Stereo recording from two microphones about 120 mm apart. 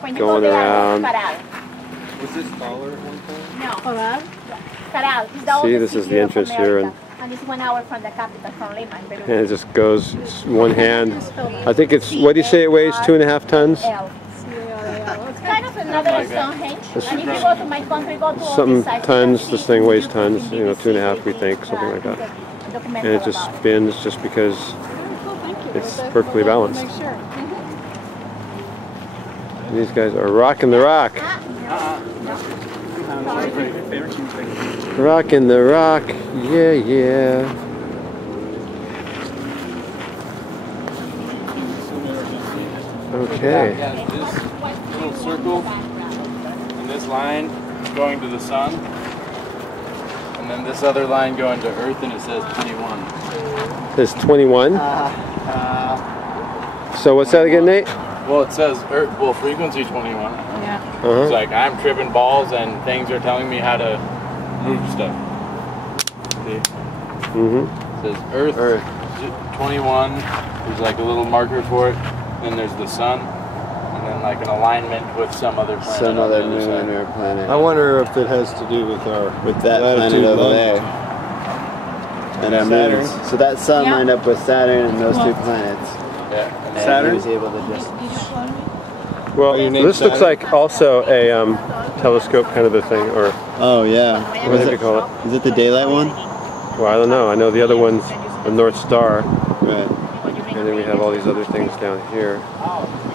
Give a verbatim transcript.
Going around. Was this taller at one point? No. Caral? Caral. It's the See, this is the entrance here. And, and it's one hour from the capital, from Lima. And it just goes one hand. I think it's, what do you say it weighs? Two and a half tons? It's kind of another Stonehenge. And if you go to my country, go to something tons, this thing weighs tons, you know, two and a half we think, something like that. And it just spins just because it's perfectly balanced. And these guys are rocking the rock. Rocking the rock, yeah, yeah. Okay. This little circle and this line going to the sun, and then this other line going to Earth, and it says twenty-one. It says twenty-one? Uh, uh, so what's that again, Nate? Well, it says Earth, well, frequency twenty-one. Yeah. Uh-huh. It's like I'm tripping balls and things are telling me how to move stuff. See? Mm-hmm. It says Earth, Earth twenty-one. There's like a little marker for it. Then there's the sun. And then like an alignment with some other planet. Some other moon or planet. I wonder if it has to do with our with that planet over there. And our moons. So that sun yeah. lined up with Saturn and those two planets. Yeah. And Saturn was able to just. Well, this Saturn? looks like also a um, telescope kind of a thing, or. Oh yeah. What do you call it? Is it the daylight one? Well, I don't know. I know the other one's a North Star. Right. And then we have all these other things down here.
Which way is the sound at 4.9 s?
15° right (ahead or behind).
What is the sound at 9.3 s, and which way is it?
Speech, 20° left (ahead or behind).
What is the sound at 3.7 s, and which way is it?
Speech, 20° left (ahead or behind).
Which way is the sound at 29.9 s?
15° left (ahead or behind).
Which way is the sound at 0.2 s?
20° left (ahead or behind).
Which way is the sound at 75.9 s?
30° left (ahead or behind).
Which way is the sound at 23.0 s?
15° left (ahead or behind).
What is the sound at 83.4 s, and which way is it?
Speech, 35° left (ahead or behind).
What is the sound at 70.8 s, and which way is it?
Speech, 20° left (ahead or behind).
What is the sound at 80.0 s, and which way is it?
Speech, 50° left (ahead or behind).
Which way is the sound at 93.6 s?
50° right (ahead or behind).